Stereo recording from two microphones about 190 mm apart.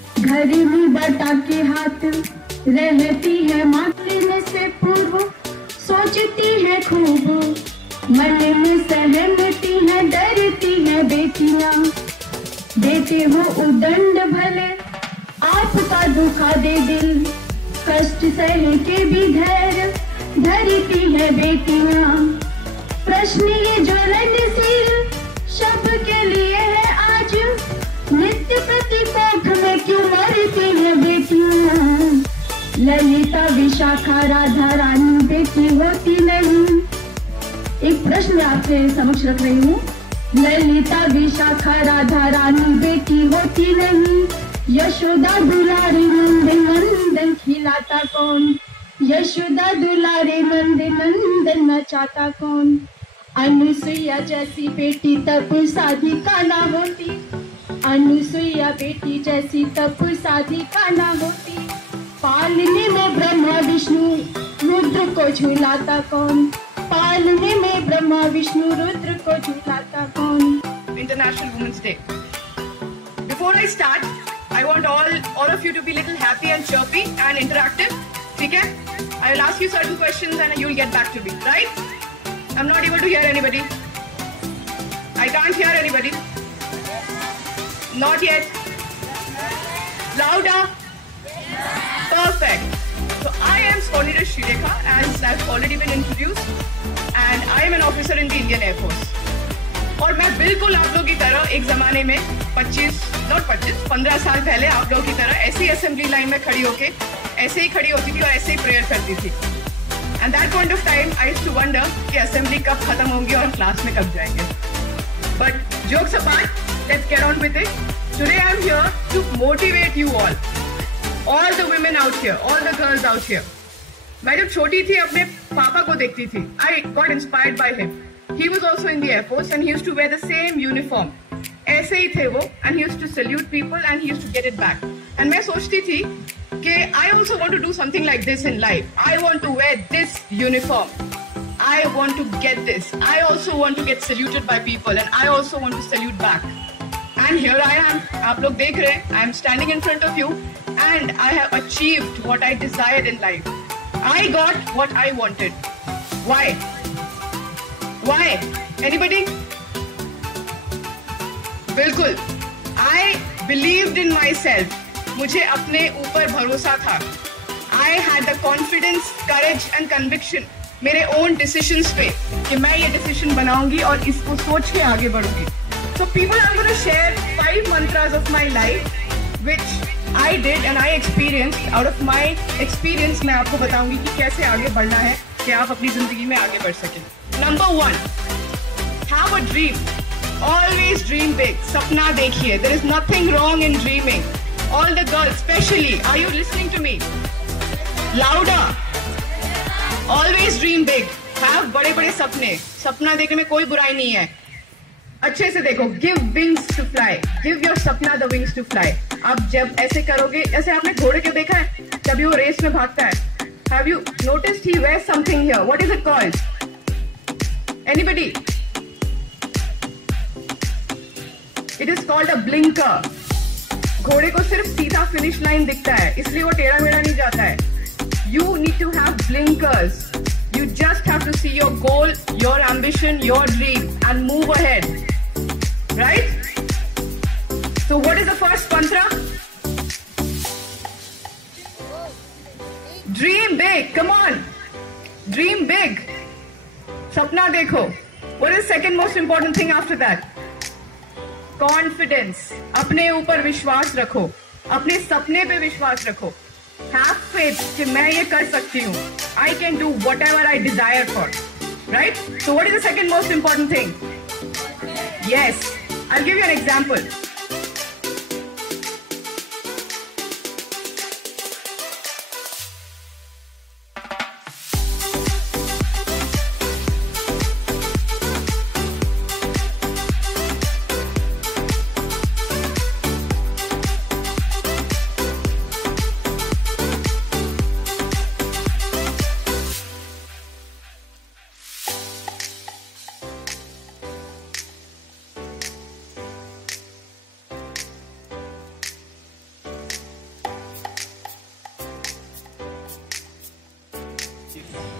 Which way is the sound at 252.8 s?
50° left (ahead or behind).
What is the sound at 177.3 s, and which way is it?
Speech, 55° right (ahead or behind).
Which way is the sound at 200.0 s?
35° left (ahead or behind).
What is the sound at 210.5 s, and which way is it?
Speech, 45° left (ahead or behind).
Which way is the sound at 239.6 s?
Centre (ahead or behind).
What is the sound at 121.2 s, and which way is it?
A woman's voice, 60° left (ahead or behind).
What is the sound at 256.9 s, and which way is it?
Speech, 45° left (ahead or behind).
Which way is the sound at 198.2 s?
35° left (ahead or behind).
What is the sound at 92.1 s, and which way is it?
Music, 40° left (ahead or behind).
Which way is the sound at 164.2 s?
50° left (ahead or behind).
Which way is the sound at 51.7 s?
40° left (ahead or behind).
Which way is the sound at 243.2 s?
45° left (ahead or behind).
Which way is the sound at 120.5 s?
Centre (ahead or behind).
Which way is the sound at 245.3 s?
45° left (ahead or behind).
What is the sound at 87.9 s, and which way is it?
Speech, 40° left (ahead or behind).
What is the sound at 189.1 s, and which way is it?
Music, 35° left (ahead or behind).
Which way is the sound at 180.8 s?
40° right (ahead or behind).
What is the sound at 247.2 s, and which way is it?
Speech, 50° left (ahead or behind).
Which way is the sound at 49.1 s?
45° left (ahead or behind).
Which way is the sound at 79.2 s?
40° left (ahead or behind).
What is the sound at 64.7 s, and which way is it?
A woman's voice, 40° left (ahead or behind).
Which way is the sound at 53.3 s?
40° left (ahead or behind).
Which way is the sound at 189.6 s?
40° left (ahead or behind).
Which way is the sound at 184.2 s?
40° right (ahead or behind).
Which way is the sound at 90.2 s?
40° left (ahead or behind).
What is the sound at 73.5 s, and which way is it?
Speech, 40° left (ahead or behind).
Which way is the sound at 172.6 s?
30° left (ahead or behind).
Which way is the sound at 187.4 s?
35° left (ahead or behind).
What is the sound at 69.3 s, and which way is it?
Speech, 40° left (ahead or behind).